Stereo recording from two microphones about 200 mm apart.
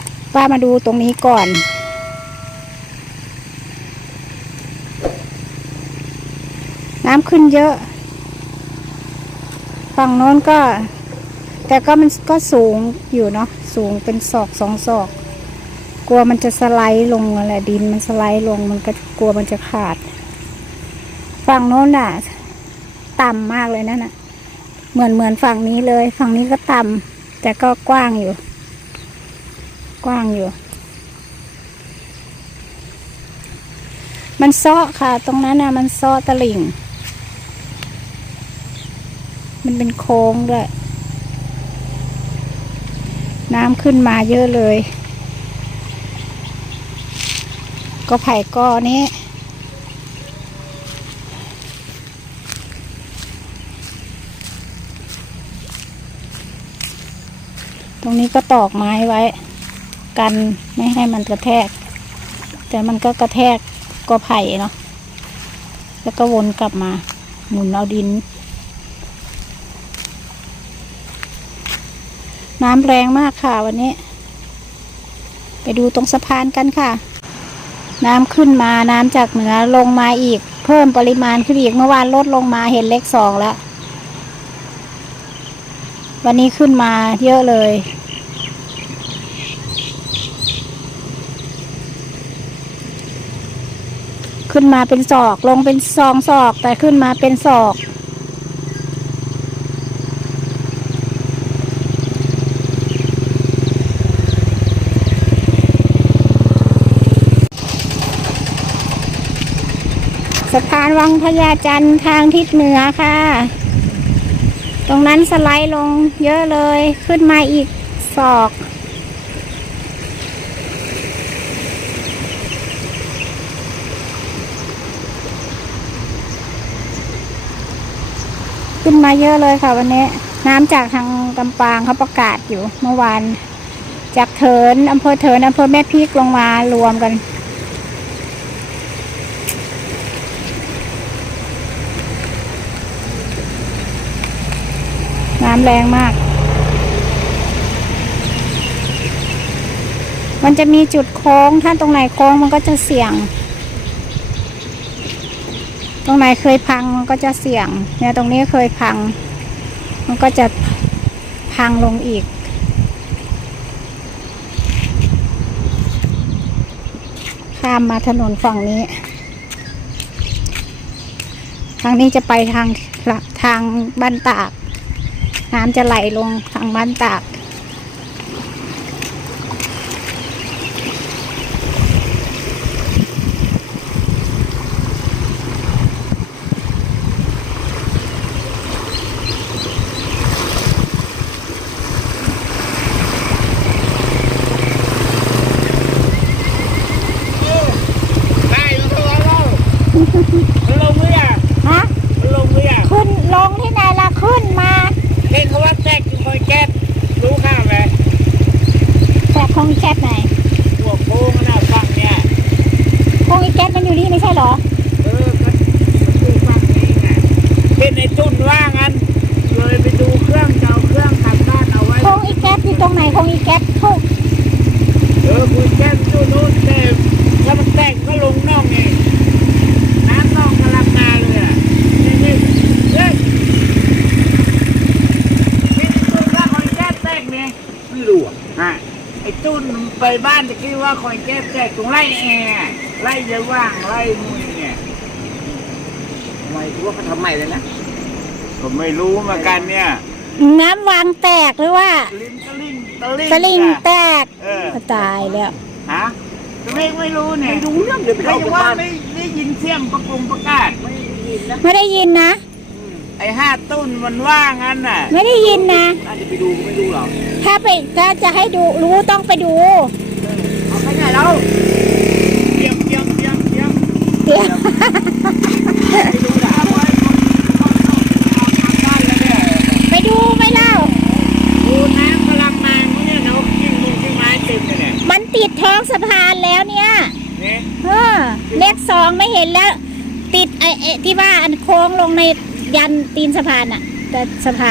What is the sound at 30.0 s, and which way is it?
Speech, 10° right (ahead or behind).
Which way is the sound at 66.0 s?
Centre (ahead or behind).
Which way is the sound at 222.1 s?
20° right (ahead or behind).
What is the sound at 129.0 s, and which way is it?
Speech, 15° right (ahead or behind).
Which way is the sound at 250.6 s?
25° right (ahead or behind).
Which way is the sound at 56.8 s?
10° left (ahead or behind).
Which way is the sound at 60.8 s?
5° left (ahead or behind).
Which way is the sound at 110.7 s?
5° right (ahead or behind).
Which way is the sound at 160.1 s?
Centre (ahead or behind).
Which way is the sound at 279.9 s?
25° right (ahead or behind).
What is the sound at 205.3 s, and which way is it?
Vehicle, 55° right (ahead or behind).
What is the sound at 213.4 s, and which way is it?
Vehicle, 25° right (ahead or behind).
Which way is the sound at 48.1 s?
Centre (ahead or behind).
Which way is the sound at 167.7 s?
Centre (ahead or behind).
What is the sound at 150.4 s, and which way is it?
Speech, centre (ahead or behind).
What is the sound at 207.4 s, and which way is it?
Vehicle, 55° right (ahead or behind).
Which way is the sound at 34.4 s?
Centre (ahead or behind).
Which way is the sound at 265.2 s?
30° right (ahead or behind).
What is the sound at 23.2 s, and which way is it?
Speech, 10° right (ahead or behind).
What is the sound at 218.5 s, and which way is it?
Vehicle, 60° right (ahead or behind).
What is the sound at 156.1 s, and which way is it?
Speech, centre (ahead or behind).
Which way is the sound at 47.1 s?
Centre (ahead or behind).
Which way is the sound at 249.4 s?
10° right (ahead or behind).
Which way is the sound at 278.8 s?
55° right (ahead or behind).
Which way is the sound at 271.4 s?
65° right (ahead or behind).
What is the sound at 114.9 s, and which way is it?
Speech, centre (ahead or behind).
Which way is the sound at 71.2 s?
15° left (ahead or behind).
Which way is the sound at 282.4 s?
75° right (ahead or behind).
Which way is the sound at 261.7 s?
25° right (ahead or behind).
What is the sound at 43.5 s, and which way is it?
Speech, 5° left (ahead or behind).